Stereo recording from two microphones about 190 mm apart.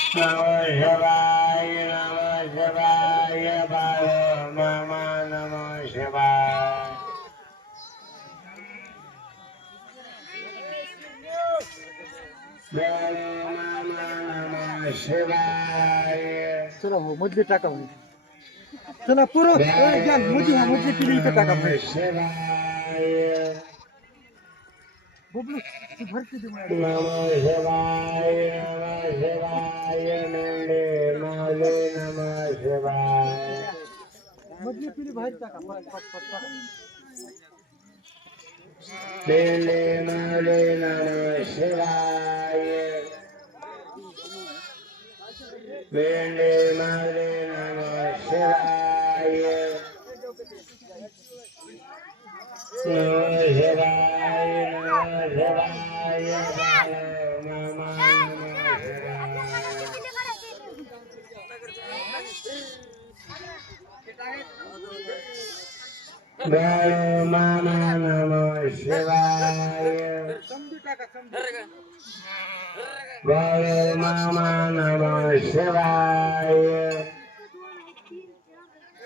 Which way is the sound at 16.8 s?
60° left (ahead or behind).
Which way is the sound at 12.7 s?
70° right (ahead or behind).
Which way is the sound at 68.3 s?
30° right (ahead or behind).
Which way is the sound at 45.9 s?
65° right (ahead or behind).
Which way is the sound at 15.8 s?
50° right (ahead or behind).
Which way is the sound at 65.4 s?
40° right (ahead or behind).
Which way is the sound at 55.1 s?
40° right (ahead or behind).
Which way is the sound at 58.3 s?
55° right (ahead or behind).